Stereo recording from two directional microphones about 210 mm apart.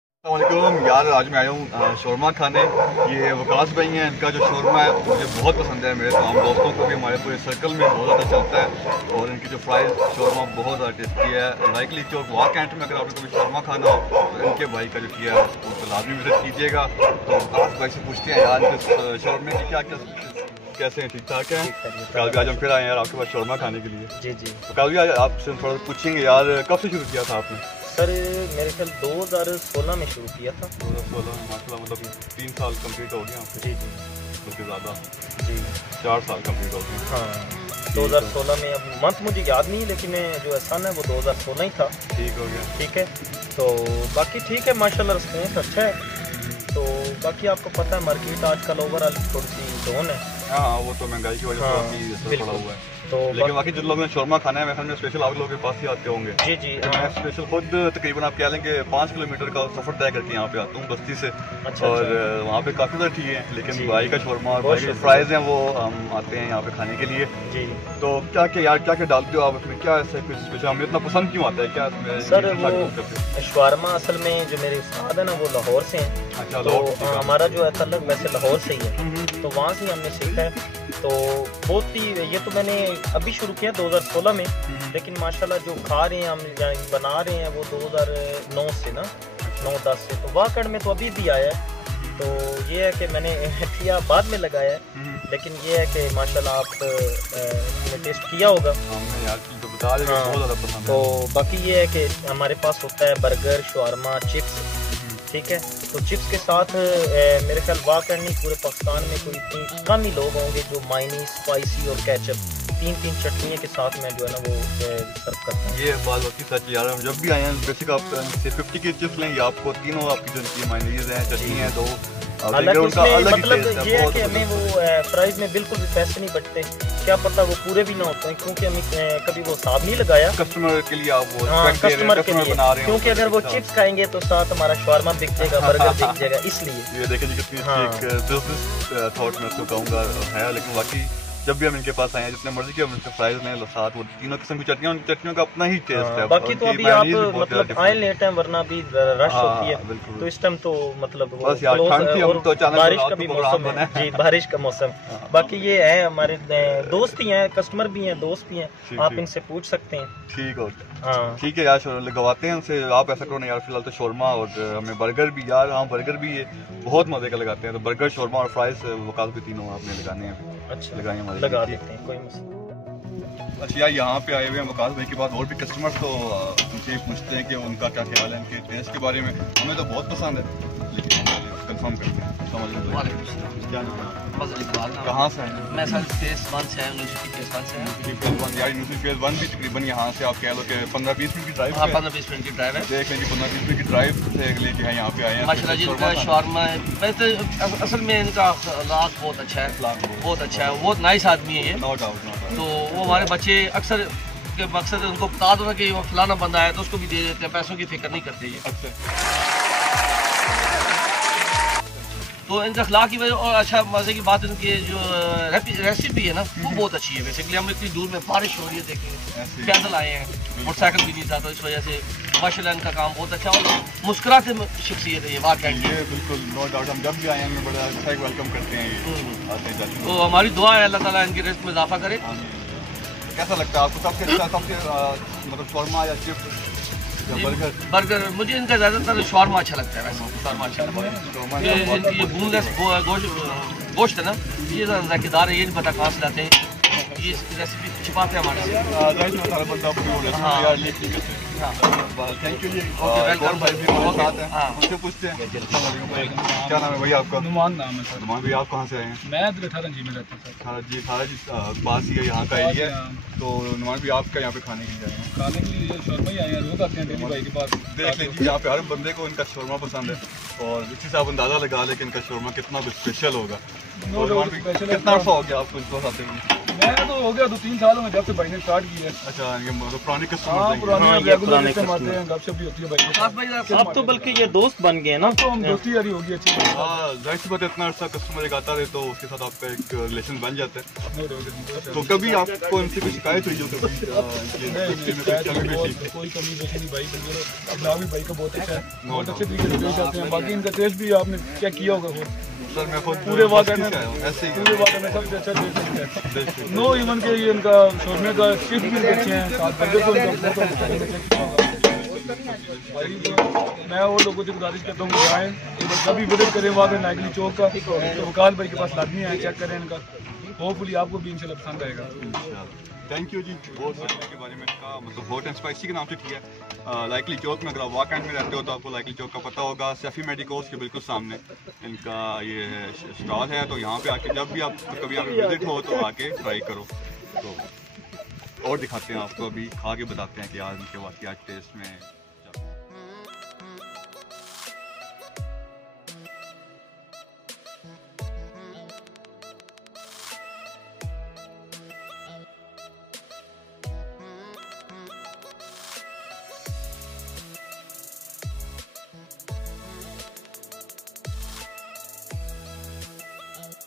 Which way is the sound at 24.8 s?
5° right (ahead or behind).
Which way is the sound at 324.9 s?
Centre (ahead or behind).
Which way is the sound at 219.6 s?
Centre (ahead or behind).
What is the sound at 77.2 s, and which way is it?
Speech, 15° left (ahead or behind).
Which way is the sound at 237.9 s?
Centre (ahead or behind).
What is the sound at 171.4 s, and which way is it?
Speech, 10° left (ahead or behind).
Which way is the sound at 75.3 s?
Centre (ahead or behind).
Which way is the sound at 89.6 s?
Centre (ahead or behind).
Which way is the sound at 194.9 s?
15° left (ahead or behind).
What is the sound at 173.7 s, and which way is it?
Speech, 10° left (ahead or behind).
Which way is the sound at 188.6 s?
15° left (ahead or behind).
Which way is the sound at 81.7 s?
15° left (ahead or behind).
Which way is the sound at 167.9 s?
10° right (ahead or behind).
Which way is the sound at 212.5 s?
Centre (ahead or behind).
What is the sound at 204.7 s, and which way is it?
Speech, centre (ahead or behind).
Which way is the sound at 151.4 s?
10° right (ahead or behind).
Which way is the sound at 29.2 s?
15° left (ahead or behind).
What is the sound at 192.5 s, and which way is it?
Speech, centre (ahead or behind).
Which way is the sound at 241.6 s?
Centre (ahead or behind).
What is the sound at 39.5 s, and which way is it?
Speech, 15° left (ahead or behind).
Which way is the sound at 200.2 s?
Centre (ahead or behind).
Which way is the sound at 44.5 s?
15° left (ahead or behind).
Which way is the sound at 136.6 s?
Centre (ahead or behind).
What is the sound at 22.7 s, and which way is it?
Speech, centre (ahead or behind).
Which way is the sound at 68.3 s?
10° right (ahead or behind).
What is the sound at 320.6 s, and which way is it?
Speech, centre (ahead or behind).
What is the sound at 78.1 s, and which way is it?
Speech, centre (ahead or behind).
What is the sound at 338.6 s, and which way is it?
Speech, centre (ahead or behind).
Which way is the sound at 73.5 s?
15° left (ahead or behind).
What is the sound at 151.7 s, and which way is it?
Speech, 10° left (ahead or behind).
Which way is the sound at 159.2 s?
15° left (ahead or behind).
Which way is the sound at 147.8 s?
15° left (ahead or behind).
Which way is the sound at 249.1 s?
15° left (ahead or behind).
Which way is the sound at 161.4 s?
10° right (ahead or behind).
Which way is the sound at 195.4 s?
Centre (ahead or behind).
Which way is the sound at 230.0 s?
Centre (ahead or behind).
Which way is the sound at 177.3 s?
15° left (ahead or behind).